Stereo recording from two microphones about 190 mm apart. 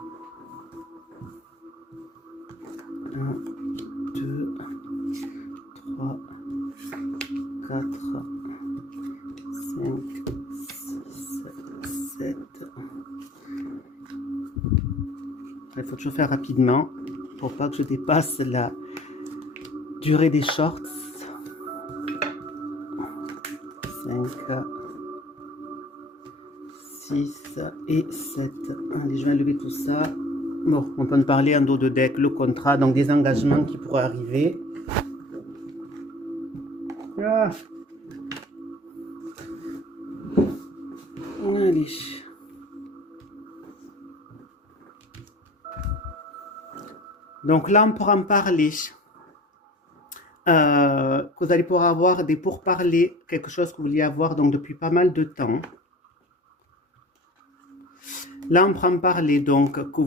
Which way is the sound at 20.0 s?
30° left (ahead or behind).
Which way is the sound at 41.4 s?
30° left (ahead or behind).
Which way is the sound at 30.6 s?
20° left (ahead or behind).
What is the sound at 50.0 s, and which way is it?
Speech, 45° left (ahead or behind).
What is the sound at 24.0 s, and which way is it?
Music, 35° left (ahead or behind).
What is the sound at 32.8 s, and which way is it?
Speech, 20° right (ahead or behind).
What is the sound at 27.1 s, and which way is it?
Speech, 35° left (ahead or behind).